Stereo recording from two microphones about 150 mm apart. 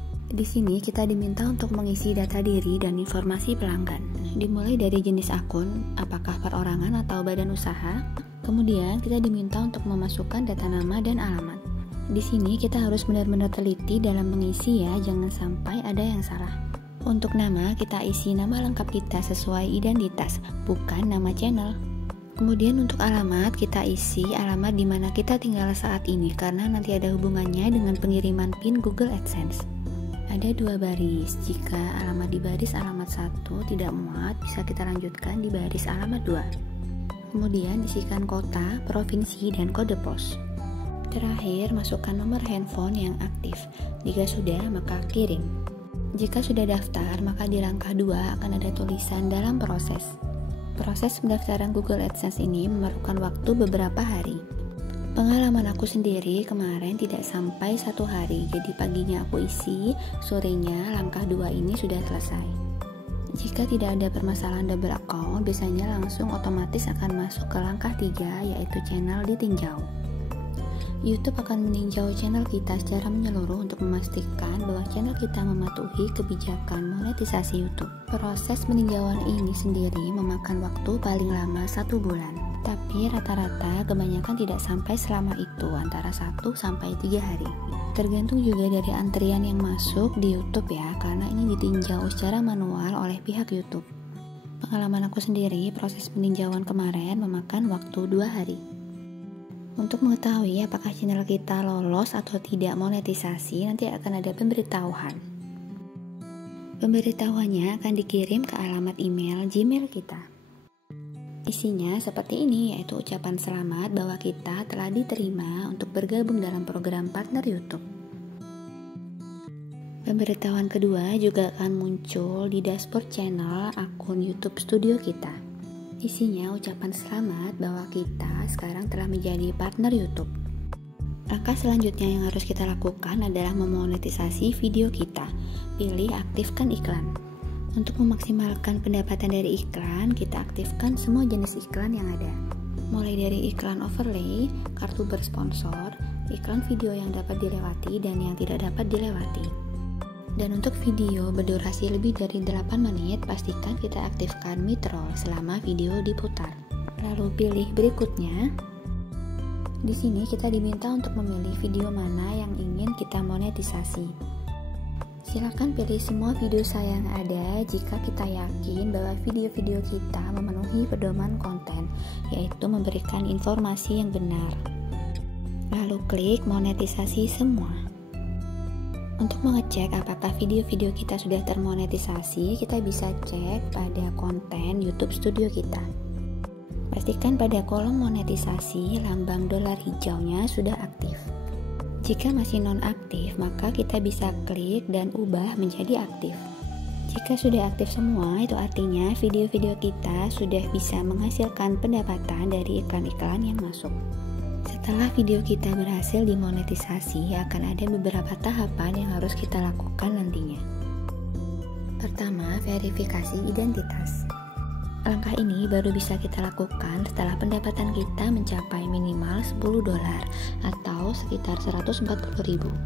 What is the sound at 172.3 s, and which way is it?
Speech, 30° left (ahead or behind).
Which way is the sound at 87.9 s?
40° left (ahead or behind).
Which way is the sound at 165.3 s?
30° left (ahead or behind).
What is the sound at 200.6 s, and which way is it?
Speech, 40° left (ahead or behind).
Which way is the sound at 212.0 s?
35° left (ahead or behind).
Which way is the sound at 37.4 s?
35° left (ahead or behind).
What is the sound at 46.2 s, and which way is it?
A woman's voice, 50° left (ahead or behind).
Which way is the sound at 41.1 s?
40° left (ahead or behind).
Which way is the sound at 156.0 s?
20° left (ahead or behind).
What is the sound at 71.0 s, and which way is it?
A woman's voice, 35° left (ahead or behind).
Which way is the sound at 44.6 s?
35° left (ahead or behind).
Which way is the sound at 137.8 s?
50° left (ahead or behind).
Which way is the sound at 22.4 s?
50° left (ahead or behind).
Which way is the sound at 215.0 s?
45° left (ahead or behind).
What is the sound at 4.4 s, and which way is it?
Speech, 40° left (ahead or behind).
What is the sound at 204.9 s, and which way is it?
Speech, 45° left (ahead or behind).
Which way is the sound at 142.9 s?
40° left (ahead or behind).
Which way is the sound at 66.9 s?
35° left (ahead or behind).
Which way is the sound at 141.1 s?
25° left (ahead or behind).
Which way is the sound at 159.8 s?
25° left (ahead or behind).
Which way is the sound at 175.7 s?
45° left (ahead or behind).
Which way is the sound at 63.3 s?
40° left (ahead or behind).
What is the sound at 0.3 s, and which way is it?
Speech, 30° left (ahead or behind).